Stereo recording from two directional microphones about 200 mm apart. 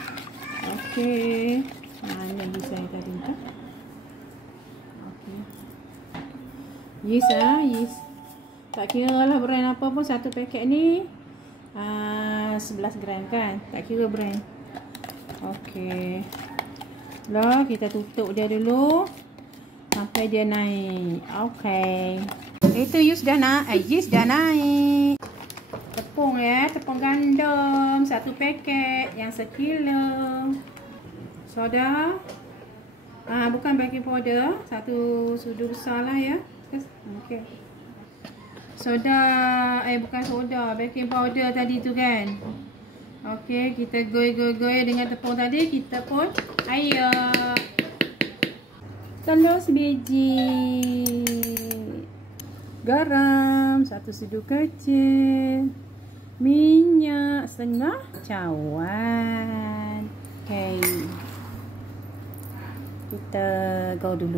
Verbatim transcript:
oke. Hanya bisa tadi kan? Oke. Yes ah, yes. Tak kira lah brand apa pun, satu paket ni uh, sebelas gram kan? Tak kira brand. Okey. Lah, kita tutup dia dulu sampai dia naik. Okey. Itu Yus dah naik. Yes dah naik. Tepung ya, tepung gandum satu paket yang sekilo. Soda. Ah, bukan baking powder, satu sudu besar lah ya. Okey. Soda, eh bukan soda, baking powder tadi tu kan. Okey, kita goy-goy-goy dengan tepung tadi, kita pun air. Telur sebiji. Garam satu sudu kecil. Minyak setengah cawan. Okey. Kita go dulu.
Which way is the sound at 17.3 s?
30° left (ahead or behind).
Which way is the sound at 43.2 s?
45° left (ahead or behind).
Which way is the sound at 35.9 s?
45° left (ahead or behind).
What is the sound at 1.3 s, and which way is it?
Speech, 35° left (ahead or behind).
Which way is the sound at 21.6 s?
25° left (ahead or behind).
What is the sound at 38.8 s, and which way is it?
A woman's voice, 45° left (ahead or behind).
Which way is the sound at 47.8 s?
5° left (ahead or behind).